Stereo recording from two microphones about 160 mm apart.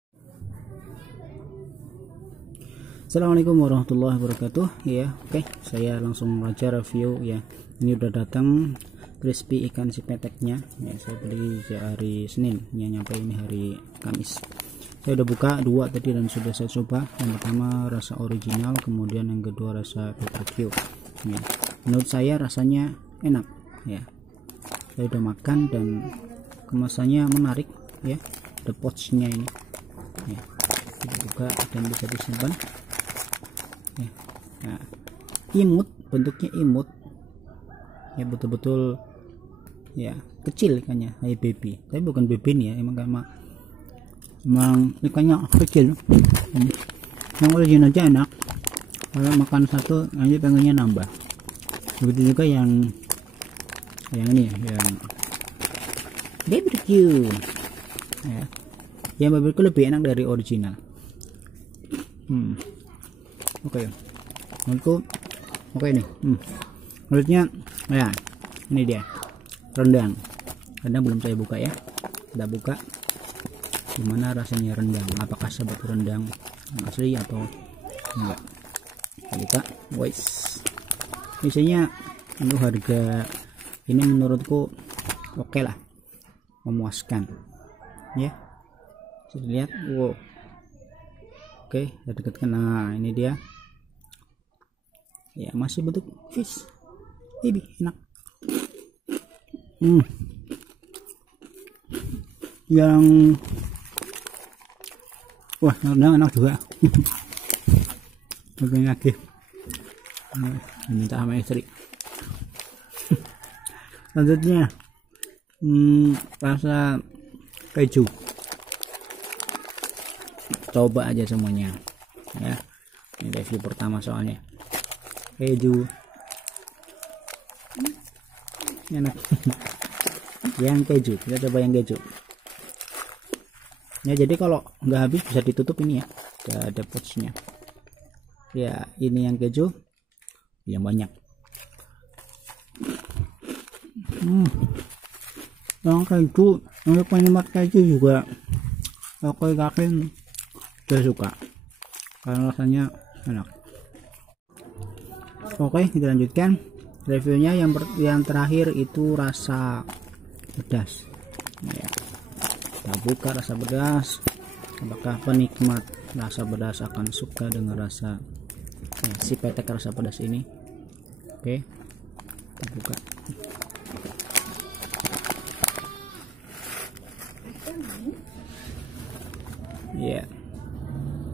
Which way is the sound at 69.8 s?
Centre (ahead or behind).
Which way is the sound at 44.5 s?
5° right (ahead or behind).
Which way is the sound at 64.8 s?
Centre (ahead or behind).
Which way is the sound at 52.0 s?
5° right (ahead or behind).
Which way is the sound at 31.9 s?
15° left (ahead or behind).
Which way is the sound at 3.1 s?
5° right (ahead or behind).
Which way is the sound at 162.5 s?
40° left (ahead or behind).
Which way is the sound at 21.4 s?
20° left (ahead or behind).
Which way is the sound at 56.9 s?
Centre (ahead or behind).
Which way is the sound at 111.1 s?
Centre (ahead or behind).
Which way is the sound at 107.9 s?
Centre (ahead or behind).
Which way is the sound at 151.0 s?
5° right (ahead or behind).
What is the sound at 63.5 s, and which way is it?
Speech, centre (ahead or behind).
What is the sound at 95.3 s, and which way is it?
Speech, centre (ahead or behind).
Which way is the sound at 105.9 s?
15° right (ahead or behind).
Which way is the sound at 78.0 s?
20° left (ahead or behind).